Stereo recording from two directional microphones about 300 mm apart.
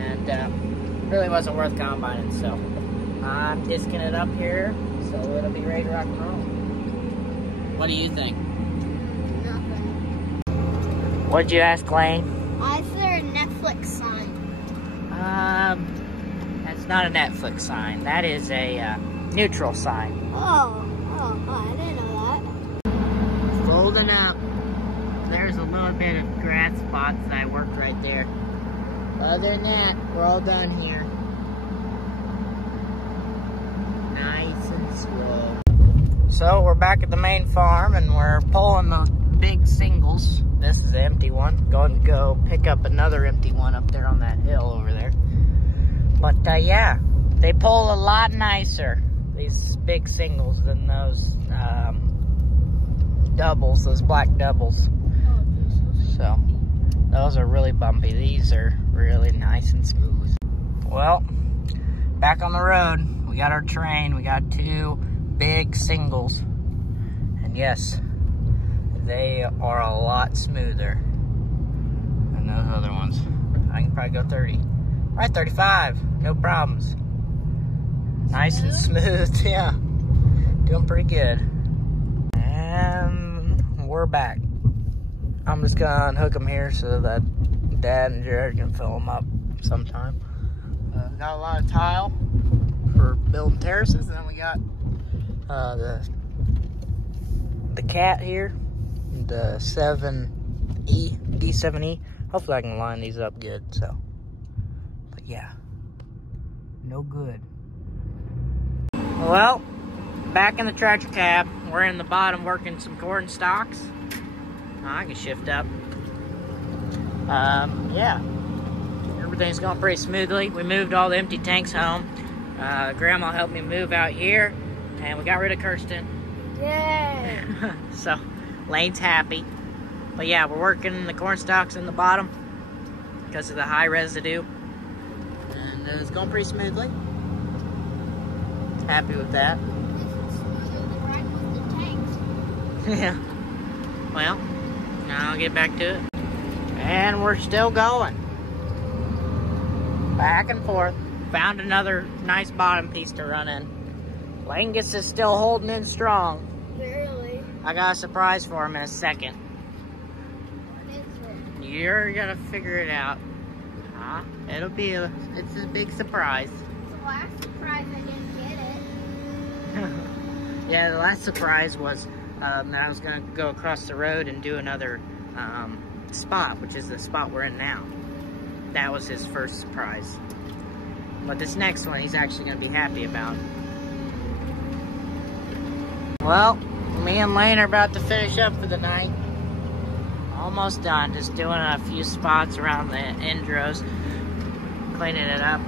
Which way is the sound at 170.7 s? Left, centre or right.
Centre.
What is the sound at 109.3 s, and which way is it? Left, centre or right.
Speech, centre.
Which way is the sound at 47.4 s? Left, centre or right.
Centre.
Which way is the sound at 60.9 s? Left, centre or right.
Centre.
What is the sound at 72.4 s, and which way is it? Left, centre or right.
Speech, centre.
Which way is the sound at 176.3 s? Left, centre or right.
Centre.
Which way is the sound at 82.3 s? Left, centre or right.
Centre.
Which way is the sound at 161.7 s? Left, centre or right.
Centre.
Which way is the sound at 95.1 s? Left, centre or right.
Centre.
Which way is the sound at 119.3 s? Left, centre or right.
Centre.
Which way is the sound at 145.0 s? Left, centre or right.
Centre.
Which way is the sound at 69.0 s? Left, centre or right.
Centre.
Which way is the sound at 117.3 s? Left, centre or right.
Centre.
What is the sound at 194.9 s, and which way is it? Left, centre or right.
Speech, centre.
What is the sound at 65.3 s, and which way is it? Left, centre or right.
Speech, centre.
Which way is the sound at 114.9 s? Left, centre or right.
Centre.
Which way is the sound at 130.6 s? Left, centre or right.
Centre.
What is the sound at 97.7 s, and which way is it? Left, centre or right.
Speech, centre.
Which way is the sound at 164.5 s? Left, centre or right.
Centre.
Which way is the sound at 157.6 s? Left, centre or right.
Centre.